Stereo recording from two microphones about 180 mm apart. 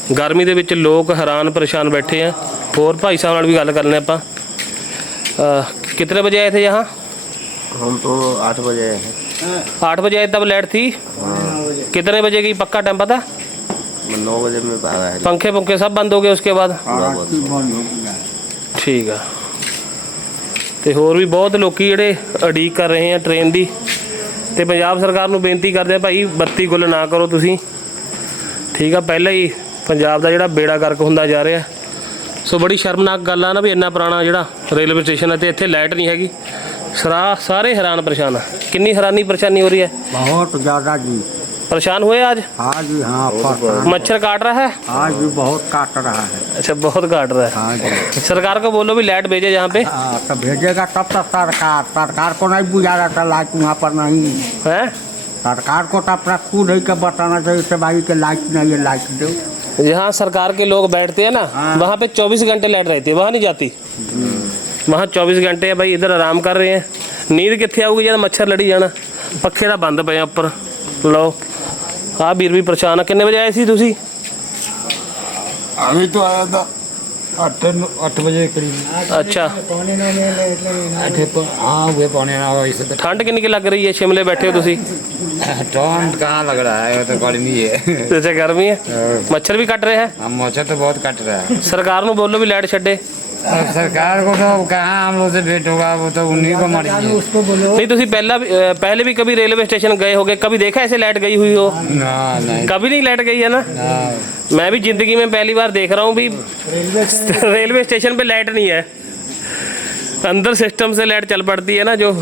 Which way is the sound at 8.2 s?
20° right (ahead or behind).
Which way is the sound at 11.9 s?
5° right (ahead or behind).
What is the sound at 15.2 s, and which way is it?
A man's voice, 5° right (ahead or behind).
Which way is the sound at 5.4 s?
5° right (ahead or behind).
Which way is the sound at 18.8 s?
5° right (ahead or behind).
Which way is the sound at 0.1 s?
5° right (ahead or behind).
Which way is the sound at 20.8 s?
10° right (ahead or behind).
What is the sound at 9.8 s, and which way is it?
A man's voice, 10° right (ahead or behind).